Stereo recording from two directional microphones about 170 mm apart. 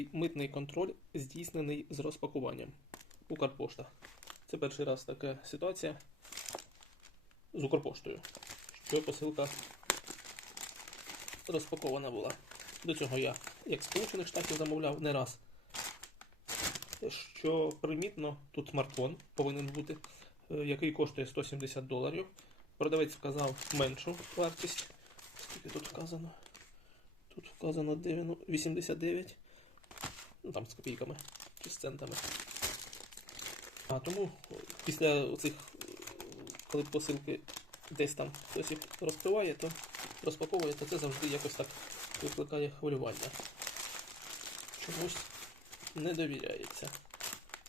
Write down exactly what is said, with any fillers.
Митний контроль здійснений з розпакуванням. Укрпошта. Це перший раз така ситуація з Укрпоштою, що посилка розпакована була. До цього я, як з Сполучених Штатів, замовляв не раз. Що примітно, тут смартфон повинен бути, який коштує сто сімдесят доларів. Продавець вказав меншу вартість. Скільки тут вказано? Тут вказано вісімдесят дев'ять. Ну, там з копійками чи з центами. А тому після цих, коли посилки десь там хтось їх розкриває, то розпаковує, то це завжди якось так викликає хвилювання. Чомусь не довіряється.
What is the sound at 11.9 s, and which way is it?
Speech, 40° left (ahead or behind).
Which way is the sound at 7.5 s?
35° left (ahead or behind).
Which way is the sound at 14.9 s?
35° left (ahead or behind).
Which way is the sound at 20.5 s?
40° left (ahead or behind).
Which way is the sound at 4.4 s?
40° left (ahead or behind).